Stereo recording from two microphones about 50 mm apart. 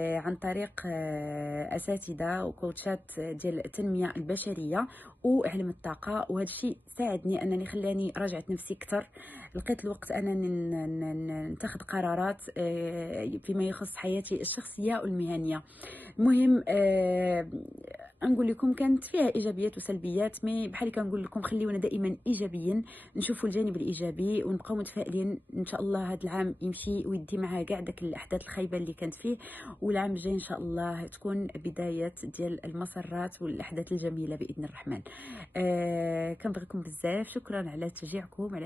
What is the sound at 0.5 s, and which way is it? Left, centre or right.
Speech, right.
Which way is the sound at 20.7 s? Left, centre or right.
Right.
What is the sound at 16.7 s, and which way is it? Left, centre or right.
Speech, right.